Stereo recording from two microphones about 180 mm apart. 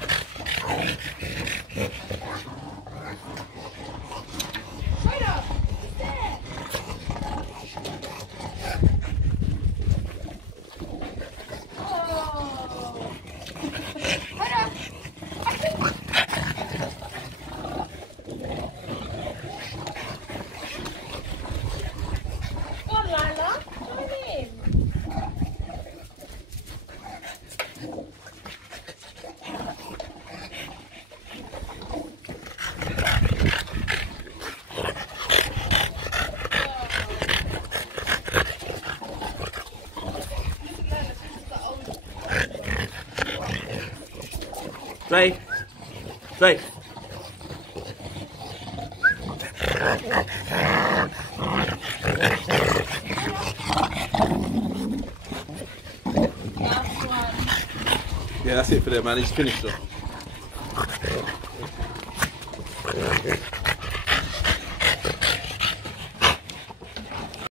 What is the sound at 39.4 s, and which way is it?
Roaring cats, 15° right (ahead or behind).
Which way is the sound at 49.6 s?
5° right (ahead or behind).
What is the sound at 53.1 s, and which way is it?
Roar, 5° right (ahead or behind).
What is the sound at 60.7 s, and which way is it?
Dog, 20° left (ahead or behind).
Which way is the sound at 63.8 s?
5° left (ahead or behind).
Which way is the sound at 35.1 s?
35° left (ahead or behind).